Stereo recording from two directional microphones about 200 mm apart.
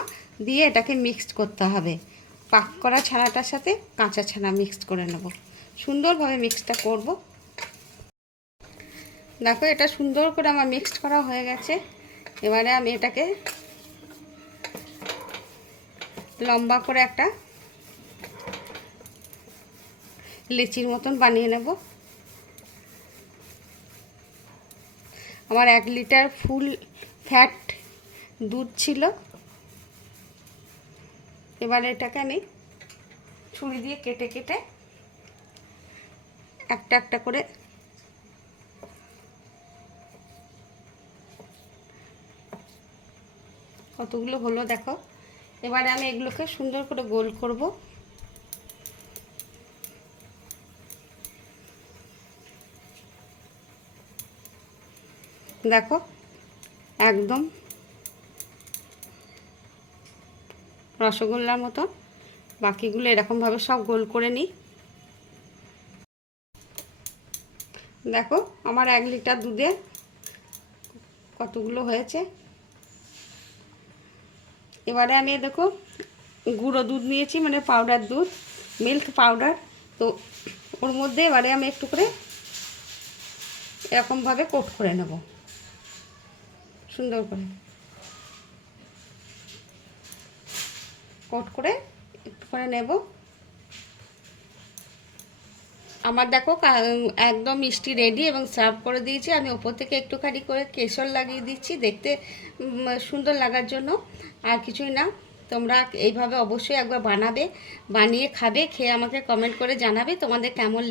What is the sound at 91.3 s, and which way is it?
A woman's voice, 40° left (ahead or behind).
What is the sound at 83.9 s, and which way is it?
Speech, 40° left (ahead or behind).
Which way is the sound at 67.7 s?
40° left (ahead or behind).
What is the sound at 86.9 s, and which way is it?
Speech, 45° left (ahead or behind).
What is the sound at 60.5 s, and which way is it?
Speech, 35° left (ahead or behind).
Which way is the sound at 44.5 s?
40° left (ahead or behind).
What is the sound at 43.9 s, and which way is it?
Speech, 45° left (ahead or behind).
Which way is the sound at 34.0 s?
40° left (ahead or behind).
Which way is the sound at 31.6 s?
35° left (ahead or behind).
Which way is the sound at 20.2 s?
40° left (ahead or behind).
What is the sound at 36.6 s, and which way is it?
A woman's voice, 45° left (ahead or behind).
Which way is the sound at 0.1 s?
45° left (ahead or behind).